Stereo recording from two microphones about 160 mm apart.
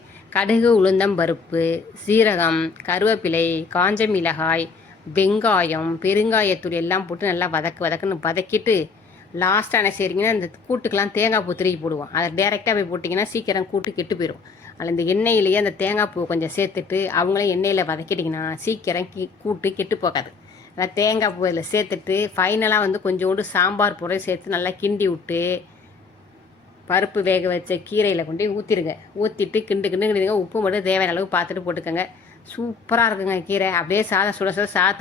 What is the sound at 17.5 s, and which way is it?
Speech, 20° left (ahead or behind).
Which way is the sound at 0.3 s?
10° left (ahead or behind).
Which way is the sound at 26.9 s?
15° left (ahead or behind).